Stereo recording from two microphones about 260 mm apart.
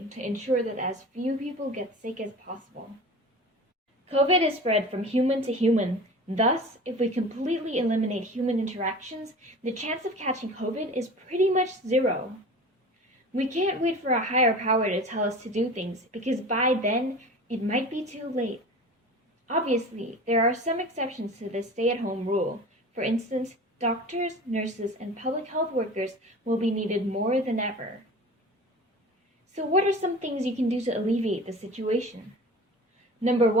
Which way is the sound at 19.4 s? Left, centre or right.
Right.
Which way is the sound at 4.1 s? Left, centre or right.
Right.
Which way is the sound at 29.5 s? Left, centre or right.
Right.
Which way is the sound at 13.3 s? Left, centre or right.
Right.